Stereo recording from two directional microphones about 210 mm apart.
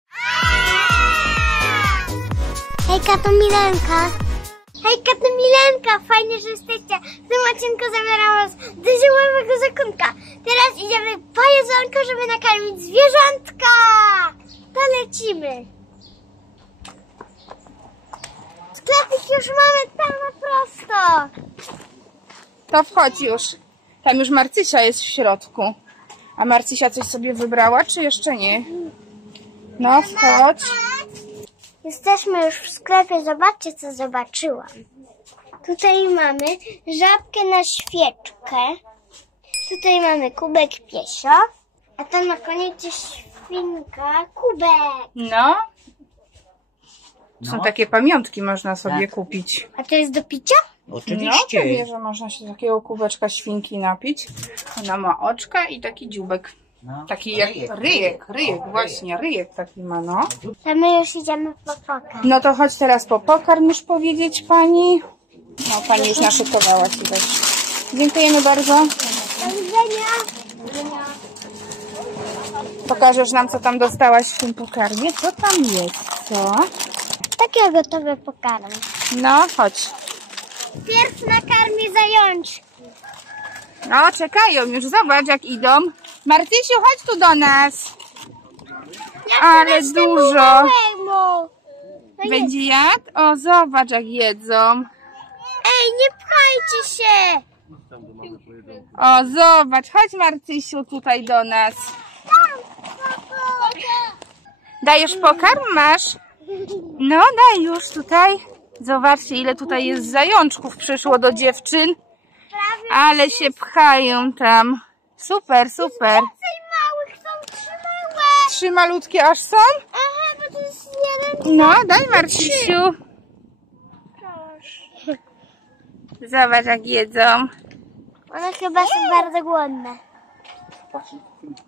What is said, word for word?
Hejka, to Milenka. Hejka, to Milenka. Fajnie, że jesteście. W tym odcinku zabieram was do zimowego zakątka. Teraz idziemy po jedzonko, żeby nakarmić zwierzątka. To lecimy. Sklepik już mamy tam na prosto. To wchodź już. Tam już Marcysia jest w środku. A Marcysia coś sobie wybrała, czy jeszcze nie? No, wchodź. Jesteśmy już w sklepie. Zobaczcie, co zobaczyłam. Tutaj mamy żabkę na świeczkę. Tutaj mamy kubek piesio. A tam na koniec jest świnka. Kubek. No. Są no. takie pamiątki, można sobie tak. kupić. A to jest do picia? Oczywiście. No, pewnie, że można się takiego kubeczka świnki napić. Ona ma oczka i taki dzióbek. No. Taki jak ryjek, ryjek, ryjek, właśnie, ryjek taki ma, no. To my już idziemy po pokarm. No to chodź teraz po pokarm już powiedzieć pani. No, pani już naszykowała ci też. Dziękujemy bardzo. Do widzenia. Pokażesz nam, co tam dostałaś w tym pokarmie? Co tam jest, co? Takie gotowe pokarmy. No, chodź. Pierw nakarmię zajączki. No, czekają już, zobacz jak idą. Marcysiu, chodź tu do nas. Ja ale dużo. No będzie jadł? O, zobacz jak jedzą. Ej, nie pchajcie się. O, zobacz, chodź Marcysiu tutaj do nas. Dajesz pokarm? Masz? No, daj już tutaj. Zobaczcie, ile tutaj jest zajączków przyszło do dziewczyn. Ale się pchają tam. Super, super. Małych są trzy małe. Trzy malutkie aż są? Aha, bo to jest jeden. No, daj Marcysiu. Proszę. Zobacz jak jedzą. One chyba są bardzo głodne.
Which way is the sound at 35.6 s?
50° left (ahead or behind).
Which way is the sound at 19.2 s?
15° left (ahead or behind).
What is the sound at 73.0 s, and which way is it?
Speech, 20° right (ahead or behind).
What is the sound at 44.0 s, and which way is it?
A child's voice, 30° left (ahead or behind).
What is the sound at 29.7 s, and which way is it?
A woman's voice, 20° right (ahead or behind).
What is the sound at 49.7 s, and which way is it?
Speech, 40° left (ahead or behind).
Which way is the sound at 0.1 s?
Centre (ahead or behind).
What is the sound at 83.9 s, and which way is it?
Speech, 10° right (ahead or behind).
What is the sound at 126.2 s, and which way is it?
A child's voice, 10° right (ahead or behind).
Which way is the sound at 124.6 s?
45° right (ahead or behind).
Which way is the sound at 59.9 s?
20° right (ahead or behind).